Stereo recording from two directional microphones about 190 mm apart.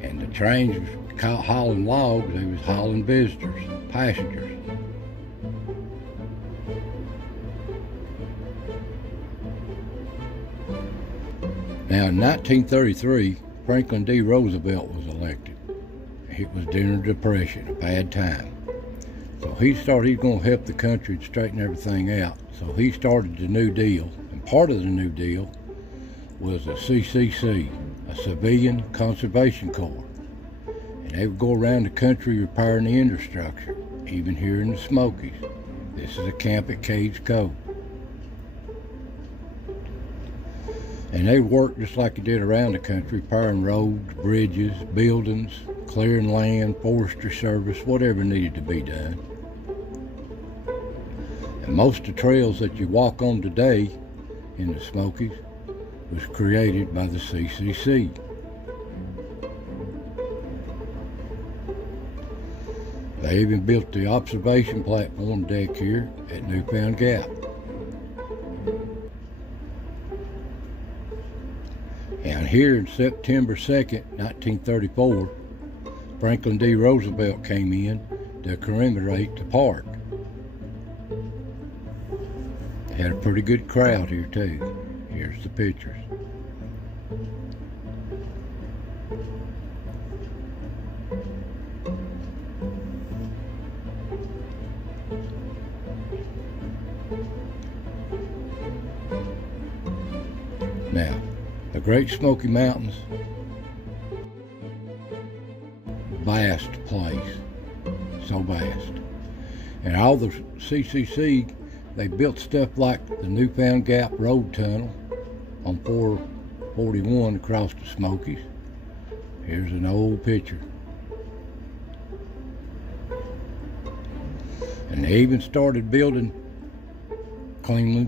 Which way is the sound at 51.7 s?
35° left (ahead or behind).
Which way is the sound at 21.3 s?
40° left (ahead or behind).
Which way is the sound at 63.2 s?
35° left (ahead or behind).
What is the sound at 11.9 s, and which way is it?
Speech, 40° left (ahead or behind).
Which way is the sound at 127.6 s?
35° left (ahead or behind).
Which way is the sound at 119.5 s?
35° left (ahead or behind).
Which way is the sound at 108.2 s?
35° left (ahead or behind).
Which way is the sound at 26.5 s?
35° left (ahead or behind).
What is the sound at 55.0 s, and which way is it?
Speech, 35° left (ahead or behind).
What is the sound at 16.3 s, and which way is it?
Speech, 35° left (ahead or behind).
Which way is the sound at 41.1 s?
35° left (ahead or behind).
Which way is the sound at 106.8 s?
35° left (ahead or behind).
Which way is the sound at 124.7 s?
35° left (ahead or behind).